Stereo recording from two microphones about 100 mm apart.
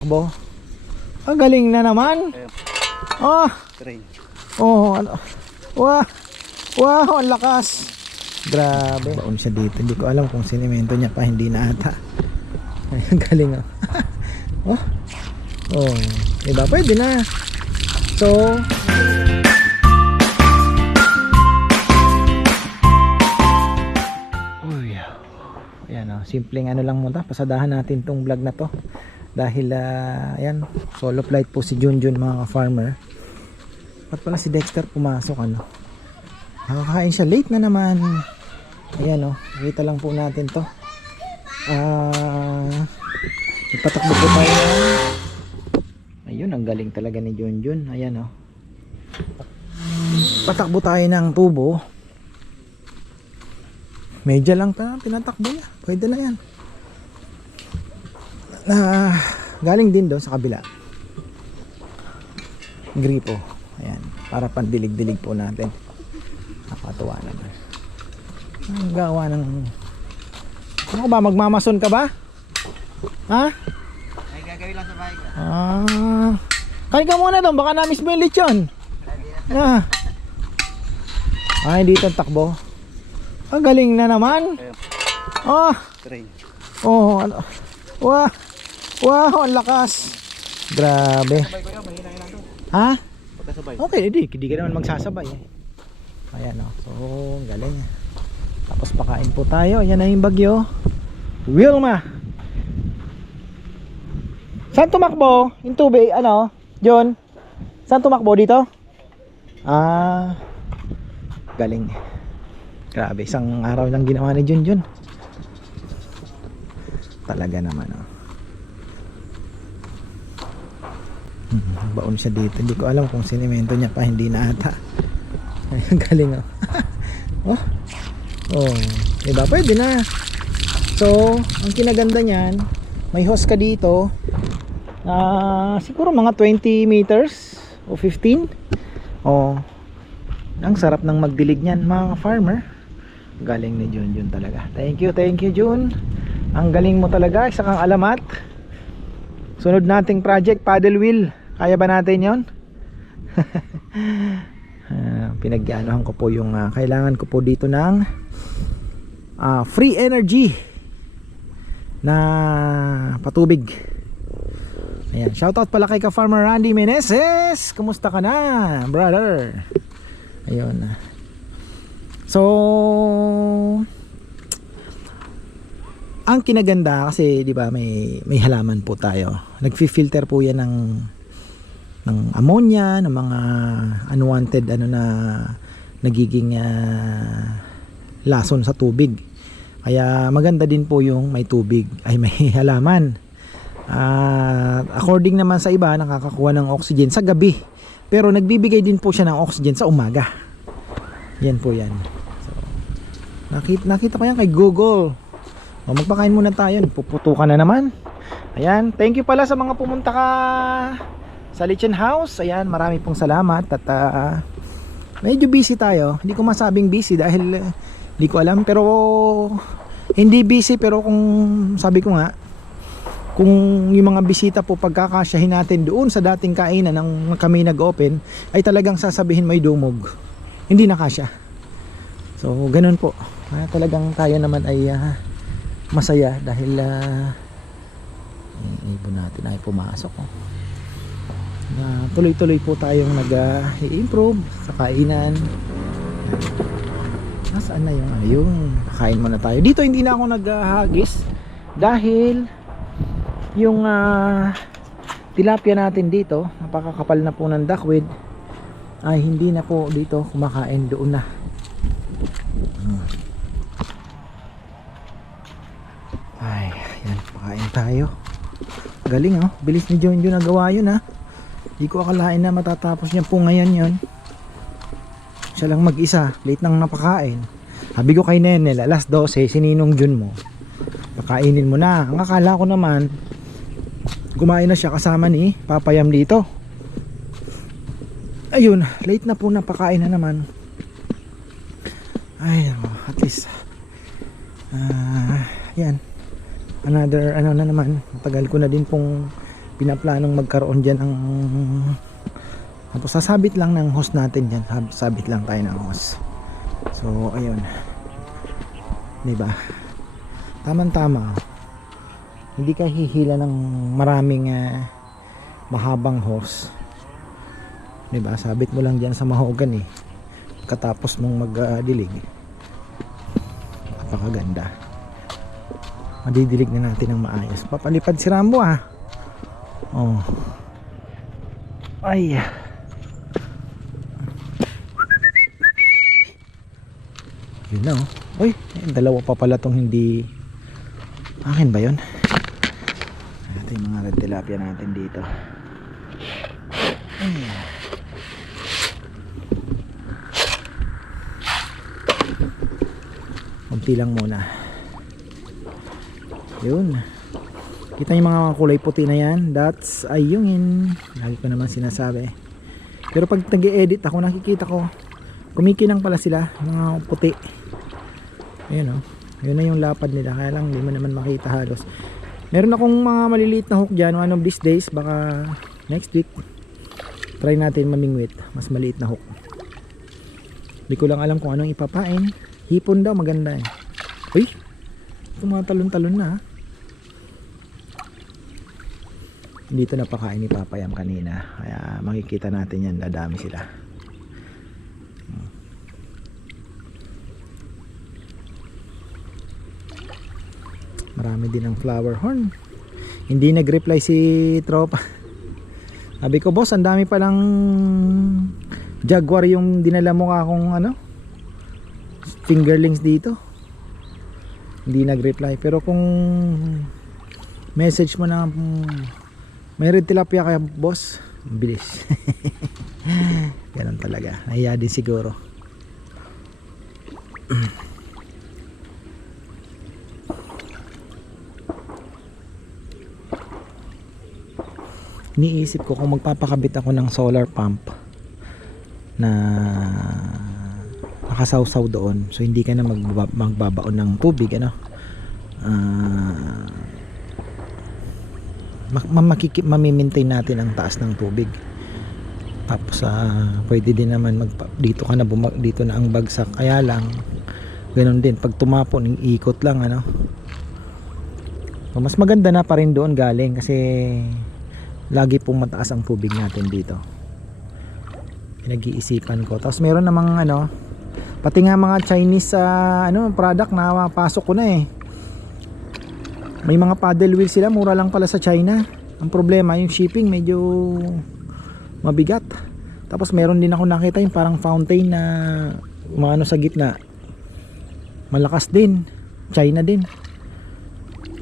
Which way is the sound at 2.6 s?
Centre (ahead or behind).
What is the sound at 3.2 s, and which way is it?
Speech, 15° left (ahead or behind).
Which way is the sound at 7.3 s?
10° right (ahead or behind).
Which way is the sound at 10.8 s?
15° right (ahead or behind).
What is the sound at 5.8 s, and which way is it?
Speech, 20° right (ahead or behind).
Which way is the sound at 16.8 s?
5° right (ahead or behind).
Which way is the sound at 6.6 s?
5° right (ahead or behind).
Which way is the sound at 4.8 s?
5° right (ahead or behind).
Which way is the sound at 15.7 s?
5° right (ahead or behind).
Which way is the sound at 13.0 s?
30° left (ahead or behind).